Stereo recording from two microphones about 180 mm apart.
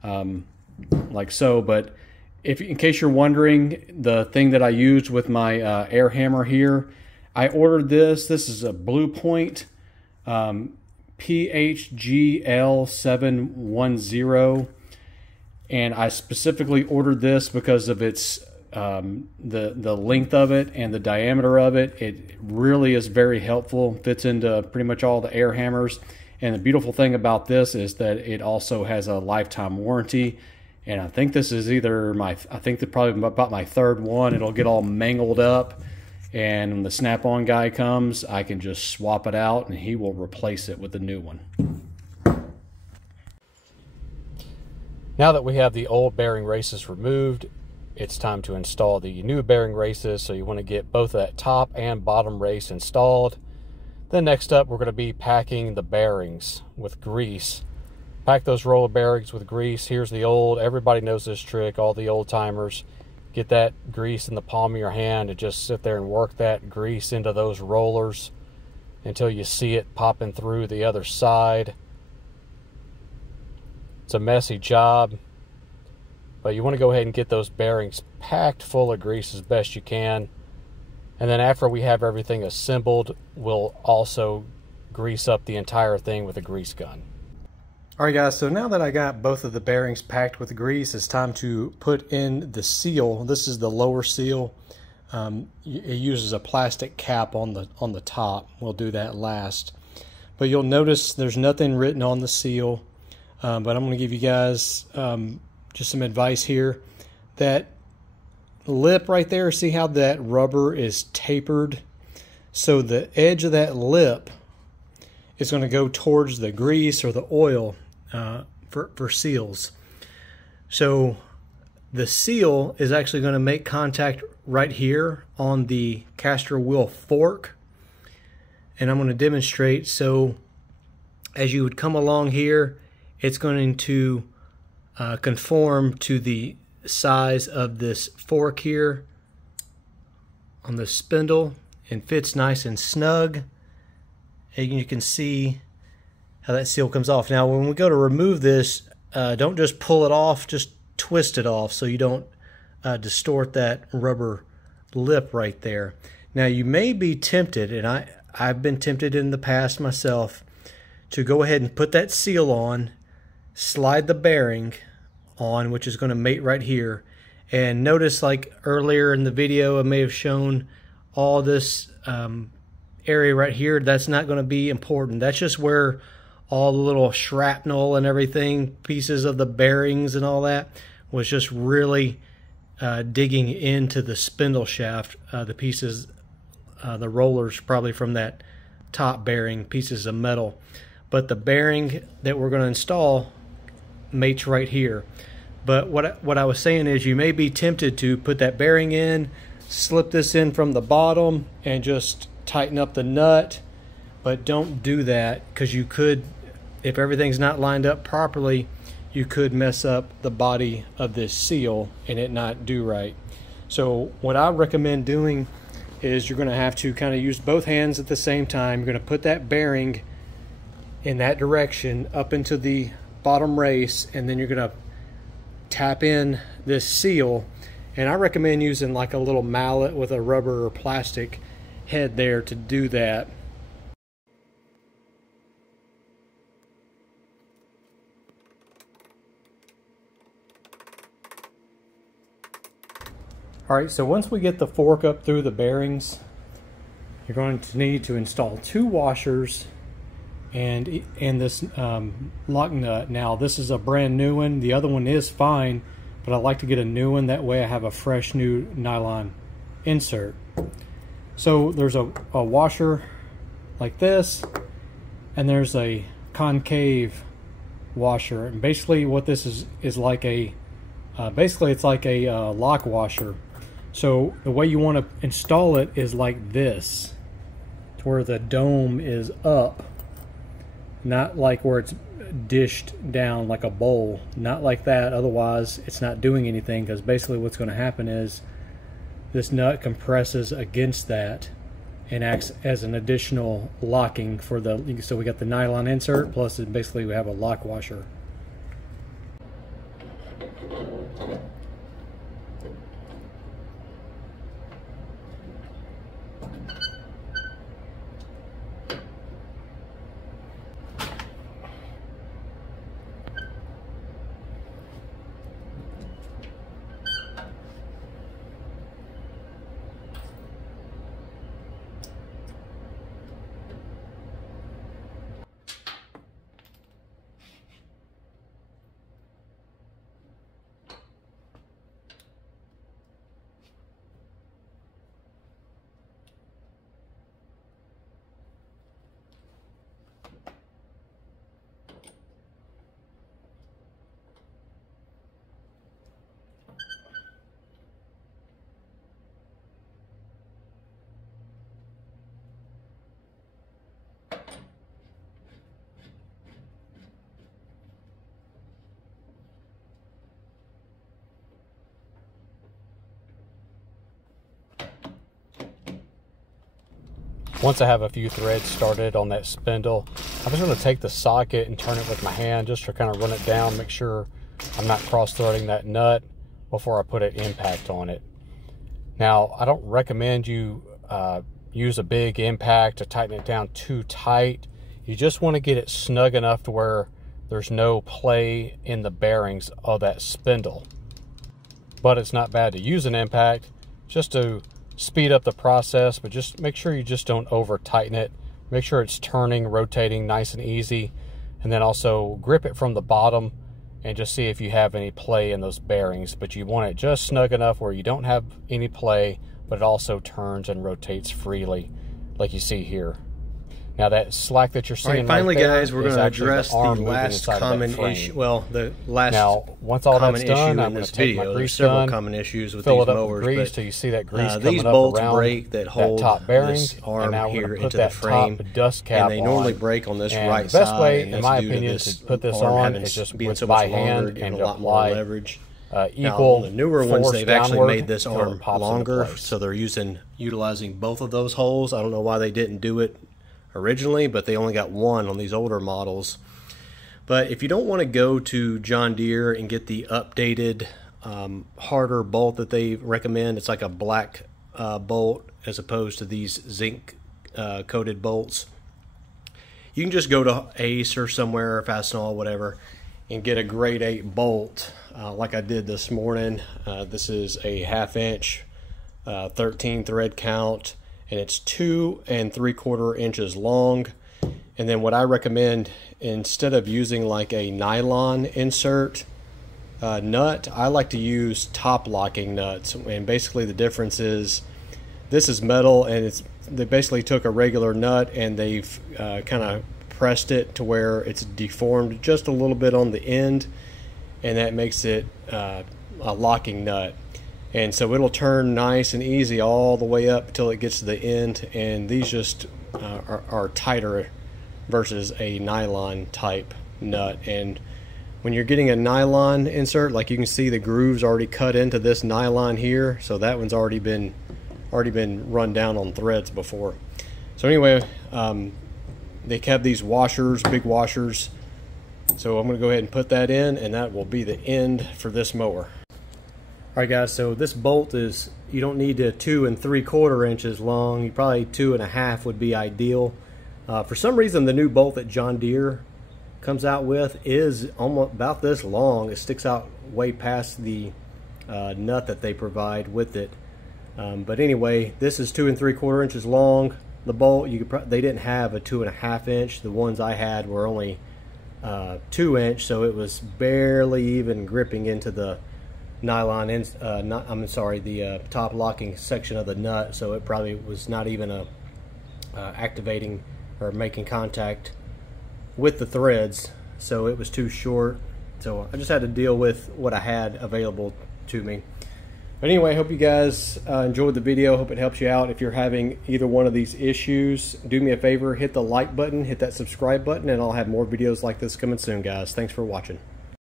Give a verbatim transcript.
um, like so. But if in case you're wondering, the thing that I used with my uh, air hammer here, I ordered this. This is a Blue Point um, P H G L seven one zero, and I specifically ordered this because of its um, the the length of it and the diameter of it. It really is very helpful. Fits into pretty much all the air hammers. And the beautiful thing about this is that it also has a lifetime warranty. And I think this is either my I think they're probably about my third one. It'll get all mangled up, and when the Snap-on guy comes, I can just swap it out and he will replace it with a new one. Now that we have the old bearing races removed, it's time to install the new bearing races. So you want to get both that top and bottom race installed. Then next up, we're going to be packing the bearings with grease. Pack those roller bearings with grease. Here's the old, everybody knows this trick, all the old timers. Get that grease in the palm of your hand and just sit there and work that grease into those rollers until you see it popping through the other side. It's a messy job, but you want to go ahead and get those bearings packed full of grease as best you can. And then after we have everything assembled, we'll also grease up the entire thing with a grease gun. Alright guys, so now that I got both of the bearings packed with grease, it's time to put in the seal. This is the lower seal. Um, it uses a plastic cap on the, on the top. We'll do that last. But you'll notice there's nothing written on the seal. Um, but I'm going to give you guys um, just some advice here. That lip right there, see how that rubber is tapered? So the edge of that lip is going to go towards the grease or the oil uh, for, for seals. So the seal is actually going to make contact right here on the caster wheel fork. And I'm going to demonstrate. So as you would come along here, it's going to uh, conform to the size of this fork here on the spindle and fits nice and snug. And you can see how that seal comes off. Now when we go to remove this, uh, don't just pull it off, just twist it off so you don't uh, distort that rubber lip right there. Now you may be tempted, and I, I've been tempted in the past myself, to go ahead and put that seal on, slide the bearing on, which is going to mate right here. And notice, like earlier in the video, I may have shown all this um, area right here. That's not going to be important. That's just where all the little shrapnel and everything, pieces of the bearings and all that, was just really uh, digging into the spindle shaft. Uh, the pieces, uh, the rollers probably from that top bearing, pieces of metal. But the bearing that we're going to install mates right here. But what, what I was saying is, you may be tempted to put that bearing in, slip this in from the bottom, and just tighten up the nut. But don't do that, because you could, if everything's not lined up properly, you could mess up the body of this seal and it not do right. So what I recommend doing is, you're going to have to kind of use both hands at the same time. You're going to put that bearing in that direction up into the bottom race, and then you're going to tap in this seal. And I recommend using like a little mallet with a rubber or plastic head there to do that. Alright, so once we get the fork up through the bearings, you're going to need to install two washers and, and this um, lock nut. Now, this is a brand new one. The other one is fine, but I like to get a new one. That way I have a fresh new nylon insert. So there's a, a washer like this, and there's a concave washer. And basically what this is, is like a, uh, basically it's like a uh, lock washer. So the way you want to install it is like this, to where the dome is up, not like where it's dished down like a bowl, not like that. Otherwise it's not doing anything, because basically what's going to happen is this nut compresses against that and acts as an additional locking for the, so we got the nylon insert, plus basically we have a lock washer. Once I have a few threads started on that spindle, I'm just going to take the socket and turn it with my hand just to kind of run it down, make sure I'm not cross-threading that nut before I put an impact on it. Now, I don't recommend you uh, use a big impact to tighten it down too tight. You just want to get it snug enough to where there's no play in the bearings of that spindle. But it's not bad to use an impact just to speed up the process, but just make sure you just don't over tighten it. Make sure it's turning, rotating nice and easy, and then also grip it from the bottom and just see if you have any play in those bearings. But you want it just snug enough where you don't have any play, but it also turns and rotates freely like you see here. Now that slack that you're seeing, all right, finally, right there, guys, we're going to address the, the last common issue. Well, the last now once all that's done, I'm going to take my grease gun, several common issues with fill these it up mowers, with grease till you see that grease uh, coming these bolts up around break that hold that top bearing, this arm and now here into the frame, dust cap and they normally on. break on this and right the best side. Way, in my opinion, to put this on is just with so by hand and a lot more leverage. Uh, equal now, the newer ones, they've actually made this arm longer, so they're using utilizing both of those holes. I don't know why they didn't do it originally, but they only got one on these older models. But if you don't want to go to John Deere and get the updated um, harder bolt that they recommend, it's like a black uh, bolt as opposed to these zinc uh, coated bolts, you can just go to Ace or somewhere, Fastenal, whatever, and get a grade eight bolt uh, like I did this morning. Uh, this is a half inch uh, thirteen thread count, and it's two and three quarter inches long. And then what I recommend, instead of using like a nylon insert uh, nut, I like to use top locking nuts. And basically the difference is this is metal, and it's they basically took a regular nut and they've uh, kind of pressed it to where it's deformed just a little bit on the end, and that makes it uh, a locking nut. And so it'll turn nice and easy all the way up until it gets to the end, and these just uh, are, are tighter versus a nylon type nut. And when you're getting a nylon insert, like you can see the grooves already cut into this nylon here, so that one's already been already been run down on threads before. So anyway, um, they have these washers, big washers, so I'm going to go ahead and put that in, and that will be the end for this mower. Alright guys, so this bolt is, you don't need to two and three quarter inches long. You probably two and a half would be ideal. Uh, for some reason, the new bolt that John Deere comes out with is almost about this long. It sticks out way past the uh, nut that they provide with it. Um, but anyway, this is two and three quarter inches long. The bolt, you could they didn't have a two and a half inch. The ones I had were only uh, two inch, so it was barely even gripping into the nylon in, uh, not, I'm sorry the uh, top locking section of the nut, so it probably was not even a uh, activating or making contact with the threads, so it was too short. So I just had to deal with what I had available to me. But anyway, I hope you guys uh, enjoyed the video. Hope it helps you out. If you're having either one of these issues, do me a favor, hit the like button, hit that subscribe button, and I'll have more videos like this coming soon, guys. Thanks for watching.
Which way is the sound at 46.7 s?
5° left (ahead or behind).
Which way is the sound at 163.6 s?
10° left (ahead or behind).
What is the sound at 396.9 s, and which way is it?
Speech, 5° left (ahead or behind).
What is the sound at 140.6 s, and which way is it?
Speech, 10° left (ahead or behind).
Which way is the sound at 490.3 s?
15° left (ahead or behind).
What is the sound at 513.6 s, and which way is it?
Speech, 15° left (ahead or behind).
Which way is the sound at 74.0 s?
5° left (ahead or behind).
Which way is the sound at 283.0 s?
10° left (ahead or behind).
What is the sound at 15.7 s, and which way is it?
Speech, centre (ahead or behind).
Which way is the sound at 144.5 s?
10° left (ahead or behind).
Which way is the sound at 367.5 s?
5° left (ahead or behind).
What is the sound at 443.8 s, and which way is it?
Speech, 10° left (ahead or behind).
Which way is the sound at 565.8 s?
20° left (ahead or behind).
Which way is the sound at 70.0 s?
5° left (ahead or behind).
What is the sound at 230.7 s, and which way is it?
Speech, 10° left (ahead or behind).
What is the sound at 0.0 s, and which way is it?
Speech, centre (ahead or behind).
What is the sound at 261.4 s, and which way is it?
Speech, 15° left (ahead or behind).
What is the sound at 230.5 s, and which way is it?
Speech, 5° right (ahead or behind).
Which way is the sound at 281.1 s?
10° left (ahead or behind).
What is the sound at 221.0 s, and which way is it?
Speech, 10° left (ahead or behind).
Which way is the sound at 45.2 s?
5° left (ahead or behind).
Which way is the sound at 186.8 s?
5° left (ahead or behind).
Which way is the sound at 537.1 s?
15° left (ahead or behind).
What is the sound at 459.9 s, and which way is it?
Speech, 10° left (ahead or behind).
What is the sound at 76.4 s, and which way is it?
Speech, 5° left (ahead or behind).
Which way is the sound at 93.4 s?
15° left (ahead or behind).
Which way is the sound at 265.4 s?
10° left (ahead or behind).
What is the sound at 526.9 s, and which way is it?
Speech, 15° left (ahead or behind).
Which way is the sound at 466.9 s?
15° left (ahead or behind).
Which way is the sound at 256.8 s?
10° left (ahead or behind).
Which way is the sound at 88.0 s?
10° left (ahead or behind).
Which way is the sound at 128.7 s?
10° left (ahead or behind).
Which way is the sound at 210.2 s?
15° left (ahead or behind).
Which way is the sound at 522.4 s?
10° left (ahead or behind).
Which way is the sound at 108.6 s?
15° left (ahead or behind).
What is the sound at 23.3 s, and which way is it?
Speech, 5° left (ahead or behind).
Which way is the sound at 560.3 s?
15° left (ahead or behind).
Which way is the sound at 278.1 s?
5° left (ahead or behind).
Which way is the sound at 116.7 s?
15° left (ahead or behind).